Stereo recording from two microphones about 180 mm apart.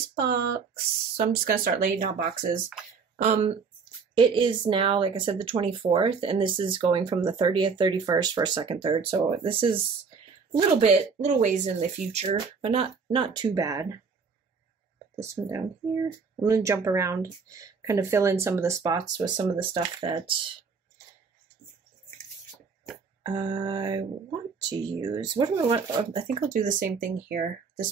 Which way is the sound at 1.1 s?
55° right (ahead or behind).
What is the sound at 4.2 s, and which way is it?
Speech, 25° right (ahead or behind).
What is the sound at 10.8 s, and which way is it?
Speech, 40° right (ahead or behind).